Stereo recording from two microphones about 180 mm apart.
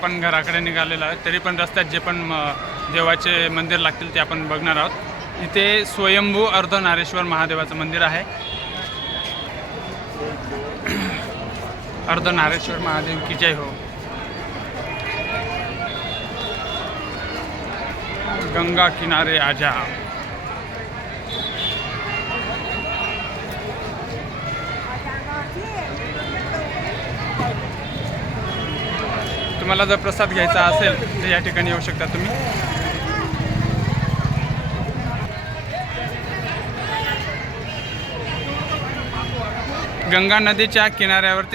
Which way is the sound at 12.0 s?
5° left (ahead or behind).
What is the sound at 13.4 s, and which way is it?
Speech, 5° left (ahead or behind).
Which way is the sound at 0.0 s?
Centre (ahead or behind).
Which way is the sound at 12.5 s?
20° left (ahead or behind).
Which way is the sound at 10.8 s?
10° left (ahead or behind).